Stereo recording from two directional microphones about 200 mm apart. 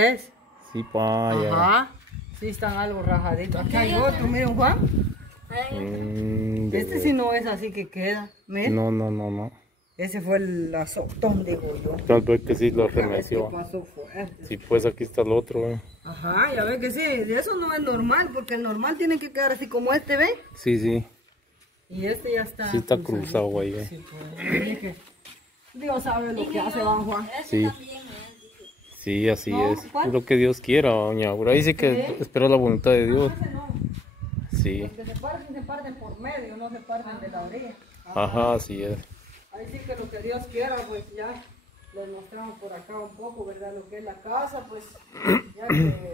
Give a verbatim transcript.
¿Es? Sí, pa, ya. Ajá. Sí, están algo rajaditos. Aquí hay otro, miren, Juan. Mm, este sí no es así que queda. ¿Ves? No, no, no, no. Ese fue el azotón, digo yo. Tal vez que sí lo remeció. ¿Qué pasó fuerte? Sí, pues aquí está el otro, eh. Ajá, ya ves que sí. De eso no es normal, porque el normal tiene que quedar así como este, ¿ves? Sí, sí. Y este ya está. Sí, está cruzado, güey. Eh. Sí, pues. Dios sabe lo que hace, don Juan. Sí. Sí, así no, es. ¿Cuál? Es lo que Dios quiera, doña Aura. Dice que ¿sí? Espera la voluntad de Dios. No, no. Sí. Porque se parten, se parten por medio, no se parten de la orilla. Ajá, Ajá así es. Ahí sí que lo que Dios quiera, pues ya les mostramos por acá un poco, ¿verdad? Lo que es la casa, pues ya que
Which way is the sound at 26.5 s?
30° right (ahead or behind).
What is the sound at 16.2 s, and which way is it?
Speech, 60° right (ahead or behind).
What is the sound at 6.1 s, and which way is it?
Speech, 15° right (ahead or behind).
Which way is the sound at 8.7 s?
15° right (ahead or behind).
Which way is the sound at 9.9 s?
75° right (ahead or behind).